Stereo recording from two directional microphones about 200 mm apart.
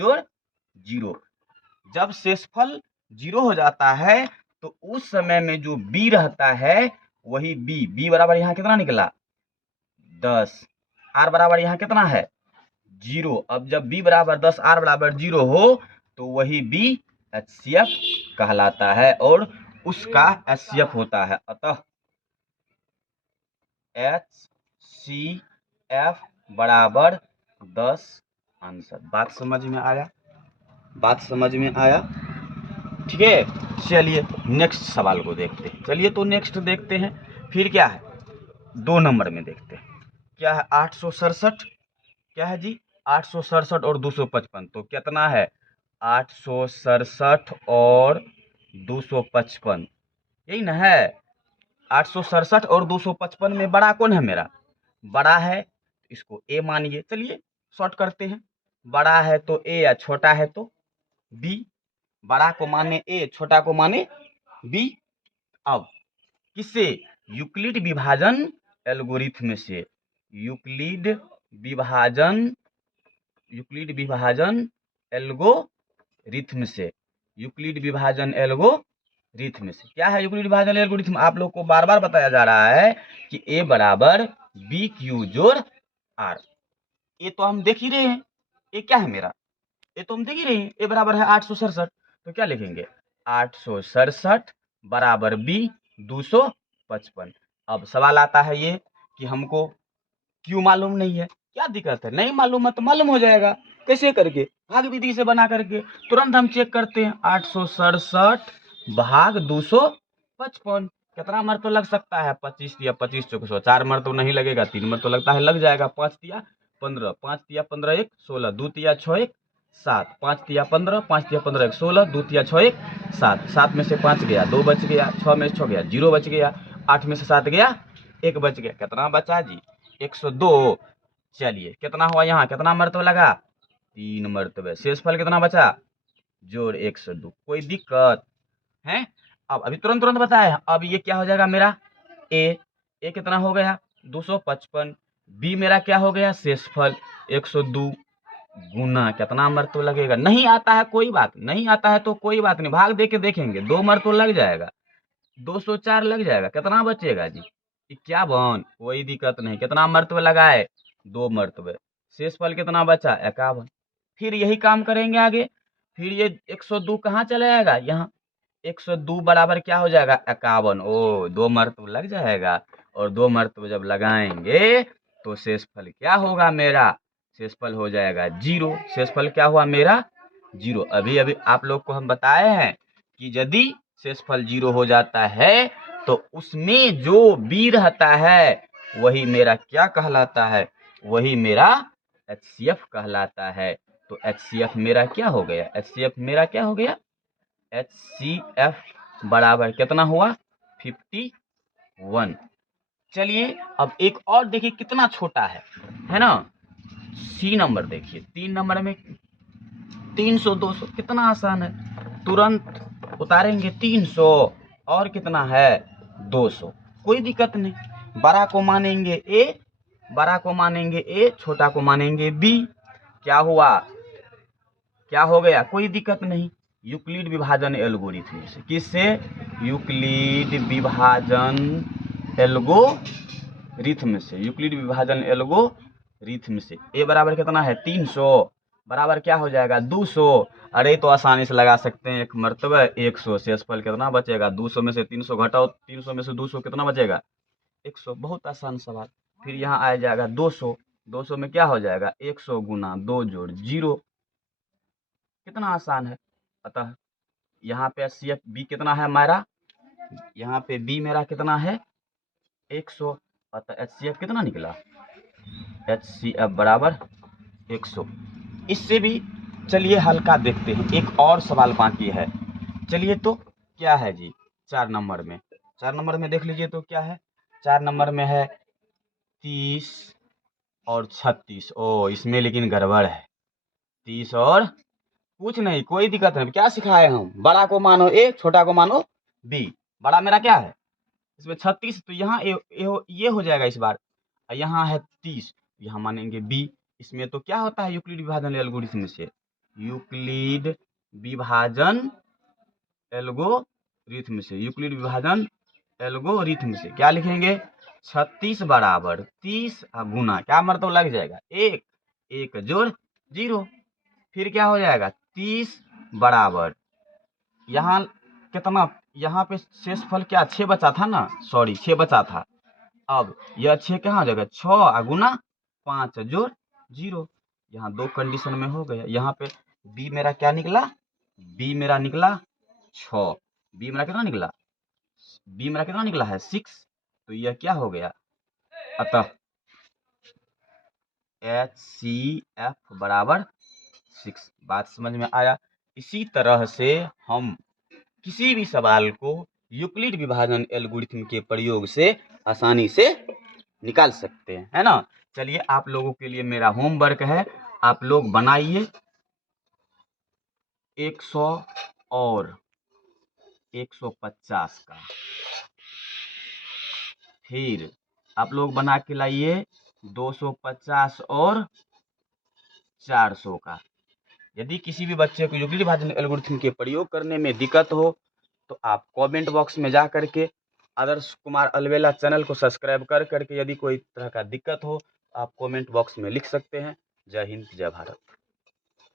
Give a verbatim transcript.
और जीरो। जब शेषफल जीरो हो जाता है तो उस समय में जो बी रहता है वही बी, बी बराबर यहाँ कितना निकला दस, आर बराबर यहाँ कितना है जीरो। अब जब बी बराबर दस आर बराबर जीरो हो तो वही बी एच सी एफ कहलाता है और उसका एच सी एफ होता है। अतः एच सी एफ बराबर दस आंसर। बात समझ में आया? बात समझ में आया? ठीक है, चलिए नेक्स्ट सवाल को देखते हैं। चलिए तो नेक्स्ट देखते हैं। फिर क्या है, दो नंबर में देखते हैं क्या है, आठ सौ सड़सठ क्या है जी, आठ सौ सड़सठ और दो सौ पचपन। तो कितना है आठ सौ सड़सठ और दो सौ पचपन, यही ना है। आठ सौ सड़सठ और दो सौ पचपन में बड़ा कौन है मेरा, बड़ा है, इसको ए मानिए। चलिए शॉर्ट करते हैं, बड़ा है तो ए या छोटा है तो बी। बड़ा को माने ए, छोटा को माने बी। अब किससे, यूक्लिड विभाजन एल्गोरिथम से, यूक्लिड विभाजन यूक्लिड विभाजन एल्गोरिथम से, यूक्लिड विभाजन एल्गोरिथम से। क्या है यूक्लिड विभाजन एल्गोरिथम? आप लोग को बार बार बताया जा रहा है कि ए बराबर बी क्यू जोड़ आर। ए तो हम देख ही रहे हैं, ए क्या है मेरा, ए तो हम देख ही रहे हैं, ए बराबर है आठ सौ सड़सठ। तो क्या लिखेंगे, आठ सौ सड़सठ बराबर बी दो सौ पचपन। अब सवाल आता है ये कि हमको क्यों मालूम नहीं है, क्या दिक्कत है, नहीं मालूम है तो मालूम हो जाएगा। कैसे करके, भाग विधि से बना करके तुरंत हम चेक करते हैं। आठ सौ सड़सठ भाग दो सौ पचपन, कितना मर तो लग सकता है, पच्चीस या पच्चीस चौक सौ, चार मर तो नहीं लगेगा, तीन मर तो लगता है लग जाएगा। पाँच तिया पंद्रह, पाँच तिया पंद्रह एक सोलह, दो तिया छः एक सात, पाँच तिया पंद्रह, पाँच तिया पंद्रह एक सोलह, दो तिया छः एक सात, सात में से पाँच गया दो बच गया, छः में से छः गया जीरो बच गया, आठ में से सात गया एक बच गया, कितना बचा जी एक सौ दो। चलिए कितना हुआ, यहाँ कितना मरतबा लगा, तीन मरतबे। शेषफल कितना बचा, जोड़ एक सौ दो। कोई दिक्कत है? अब अभी तुरंत तुरंत बताया। अब ये क्या हो जाएगा मेरा, ए ए कितना हो गया दो सौ पचपन, बी मेरा क्या हो गया शेषफल एक सौ दो गुना कितना मरतबा लगेगा। नहीं आता है कोई बात नहीं, आता है तो कोई बात नहीं, भाग दे के देखेंगे, दो मरतबा लग जाएगा, दो सौ चार लग जाएगा, कितना बचेगा जी इक्यावन। कोई दिक्कत नहीं, कितना मरतबा लगाए, दो मरतबे। शेषफल कितना बचा, इक्यावन। फिर यही काम करेंगे आगे। फिर ये एक सौ दो कहाँ चला जाएगा, यहाँ एक सौ दो बराबर क्या हो जाएगा इक्यावन। ओ दो मरतबा लग जाएगा, और दो मरतबा जब लगाएंगे तो शेषफल क्या होगा मेरा, शेषफल हो जाएगा जीरो। शेषफल क्या हुआ मेरा जीरो। अभी अभी आप लोग को हम बताए हैं कि यदि शेषफल जीरो हो जाता है तो उसमें जो बी रहता है वही मेरा क्या कहलाता है, वही मेरा एच सी एफ कहलाता है। तो एच सी एफ मेरा क्या हो गया, एच सी एफ मेरा क्या हो गया, एच सी एफ बराबर कितना हुआ फिफ्टी वन। चलिए अब एक और देखिए कितना छोटा है, है ना। सी नंबर देखिए, तीन नंबर में तीन सौ दो सौ कितना आसान है, तुरंत उतारेंगे तीन सौ और कितना है दो सौ, कोई दिक्कत नहीं। बड़ा को मानेंगे ए, बड़ा को मानेंगे ए, छोटा को मानेंगे बी। क्या हुआ, क्या हो गया, कोई दिक्कत नहीं। यूक्लिड विभाजन एल्गोरिथम से, किससे, यूक्लिड विभाजन एल्गोरिथम से, यूक्लिड विभाजन एल्गोरिथम से। ए बराबर कितना है तीन सौ बराबर क्या हो जाएगा दो सौ। अरे तो आसानी से लगा सकते हैं, एक मर्तबा एक सौ, शेषफल कितना बचेगा, दो सौ में से तीन सौ घटाओ, तीन सौ में से दो सौ कितना बचेगा एक सौ। बहुत आसान सवाल। फिर यहाँ आ जाएगा दो सौ, दो सौ में क्या हो जाएगा एक सौ गुना दो जोड़ जीरो, कितना आसान है। अतः यहाँ पे सी एफ बी कितना है मेरा, यहाँ पे बी मेरा कितना है एक सौ, अतः एच सी एफ कितना निकला, एच सी एफ बराबर एक सौ। इससे भी चलिए हल्का देखते हैं, एक और सवाल बाकी है। चलिए तो क्या है जी, चार नंबर में, चार नंबर में देख लीजिए तो क्या है, चार नंबर में है तीस और छत्तीस। ओ इसमें लेकिन गड़बड़ है, तीस और कुछ नहीं, कोई दिक्कत नहीं। क्या सिखाए हम, बड़ा को मानो ए, छोटा को मानो बी। बड़ा मेरा क्या है इसमें छत्तीस, तो यहाँ ए, ए, ये हो जाएगा इस बार, यहाँ है तीस, यहाँ मानेंगे बी। इसमें तो क्या होता है यूक्लिड विभाजन एल्गोरिथम से, यूक्लिड विभाजन एल्गोरिथम से, यूक्लिड विभाजन एल्गोरिथम से क्या लिखेंगे, छत्तीस बराबर तीस गुना क्या मरतब लग जाएगा एक, एक जोड़ जीरो, फिर क्या हो जाएगा तीस बराबर, यहाँ कितना, यहाँ पे शेषफल क्या छः बचा था ना, सॉरी छः बचा था। अब यह छः कहाँ हो जाएगा, छः गुना पाँच जोड़ जीरो, यहाँ दो कंडीशन में हो गया। यहाँ पे बी मेरा क्या निकला, बी मेरा निकला छः, बी मेरा कितना निकला, बी मेरा कितना निकला है सिक्स, तो यह क्या हो गया। अतः एच सी एफ बराबर सिक्स। बात समझ में आया। इसी तरह से हम किसी भी सवाल को यूक्लिड विभाजन एल्गोरिथम के प्रयोग से आसानी से निकाल सकते हैं, है ना। चलिए आप लोगों के लिए मेरा होमवर्क है, आप लोग बनाइए एक सौ और एक सौ पचास का, फिर आप लोग बना के लाइए दो सौ पचास और चार सौ का। यदि किसी भी बच्चे को यूक्लिड विभाजन एल्गोरिथम के प्रयोग करने में दिक्कत हो तो आप कमेंट बॉक्स में जा करके आदर्श कुमार अलवेला चैनल को सब्सक्राइब कर करके यदि कोई तरह का दिक्कत हो आप कमेंट बॉक्स में लिख सकते हैं। जय हिंद, जय भारत।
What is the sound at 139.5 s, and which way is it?
A man's voice, 20° right (ahead or behind).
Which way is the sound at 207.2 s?
10° right (ahead or behind).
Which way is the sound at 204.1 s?
20° right (ahead or behind).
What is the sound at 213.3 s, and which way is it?
A man's voice, 5° right (ahead or behind).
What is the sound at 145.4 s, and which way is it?
A man's voice, 5° right (ahead or behind).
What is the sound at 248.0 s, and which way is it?
Speech, 15° right (ahead or behind).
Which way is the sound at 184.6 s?
15° right (ahead or behind).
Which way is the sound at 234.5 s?
Centre (ahead or behind).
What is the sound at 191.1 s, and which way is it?
Speech, 10° right (ahead or behind).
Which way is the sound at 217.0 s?
5° right (ahead or behind).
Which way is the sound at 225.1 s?
5° right (ahead or behind).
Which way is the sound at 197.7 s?
10° right (ahead or behind).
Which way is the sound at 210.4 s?
10° right (ahead or behind).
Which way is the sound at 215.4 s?
Centre (ahead or behind).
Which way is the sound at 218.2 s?
20° right (ahead or behind).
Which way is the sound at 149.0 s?
5° right (ahead or behind).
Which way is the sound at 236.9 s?
10° right (ahead or behind).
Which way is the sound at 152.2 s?
10° right (ahead or behind).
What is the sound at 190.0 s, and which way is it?
A man's voice, 20° right (ahead or behind).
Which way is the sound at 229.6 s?
Centre (ahead or behind).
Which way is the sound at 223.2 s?
5° right (ahead or behind).